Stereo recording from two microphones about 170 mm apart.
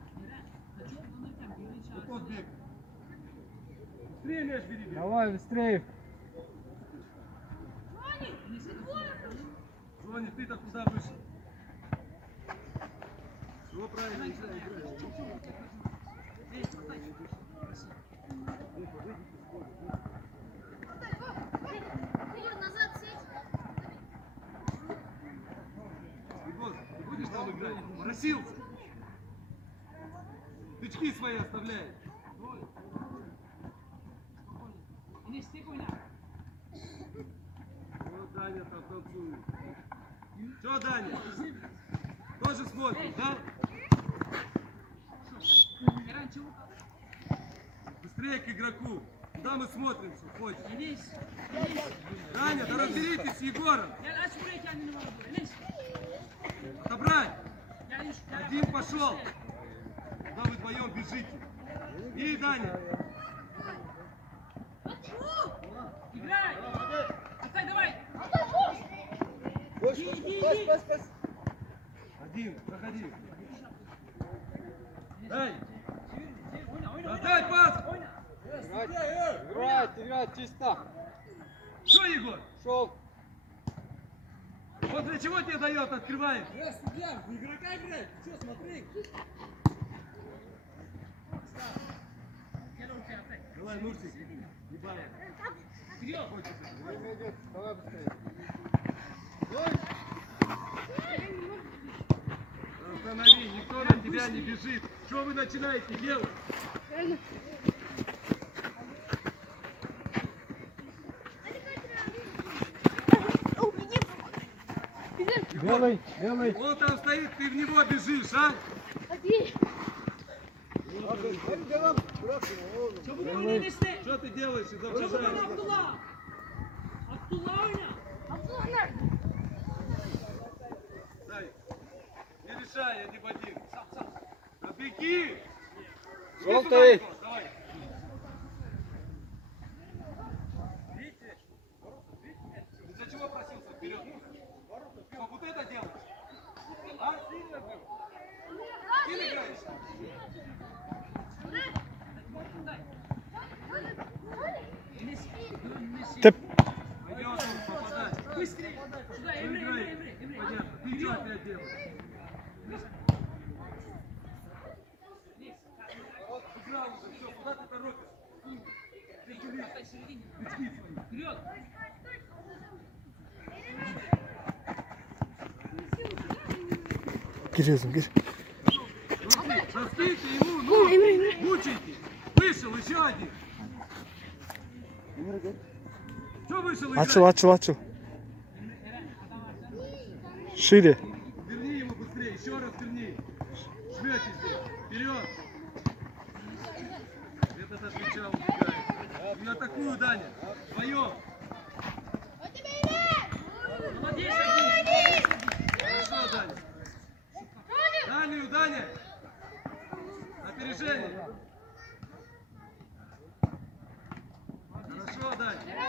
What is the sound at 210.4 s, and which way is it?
Speech, 75° right (ahead or behind).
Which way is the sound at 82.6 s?
45° left (ahead or behind).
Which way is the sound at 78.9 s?
20° left (ahead or behind).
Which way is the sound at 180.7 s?
55° left (ahead or behind).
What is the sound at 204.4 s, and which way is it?
Run, 85° right.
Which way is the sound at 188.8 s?
20° left (ahead or behind).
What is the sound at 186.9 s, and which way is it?
Speech, 15° right (ahead or behind).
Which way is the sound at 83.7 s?
40° left (ahead or behind).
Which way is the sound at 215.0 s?
70° right (ahead or behind).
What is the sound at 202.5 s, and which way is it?
Children playing, 40° right (ahead or behind).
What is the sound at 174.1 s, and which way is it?
Run, centre (ahead or behind).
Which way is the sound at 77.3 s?
65° right (ahead or behind).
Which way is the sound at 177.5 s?
20° right (ahead or behind).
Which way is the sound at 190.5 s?
15° right (ahead or behind).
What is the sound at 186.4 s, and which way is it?
Music, 10° left (ahead or behind).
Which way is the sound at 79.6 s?
40° left (ahead or behind).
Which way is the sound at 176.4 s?
65° right (ahead or behind).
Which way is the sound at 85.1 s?
50° right (ahead or behind).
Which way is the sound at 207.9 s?
75° right (ahead or behind).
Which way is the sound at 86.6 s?
30° left (ahead or behind).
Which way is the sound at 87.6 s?
50° left (ahead or behind).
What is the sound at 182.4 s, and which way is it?
Speech, 35° left (ahead or behind).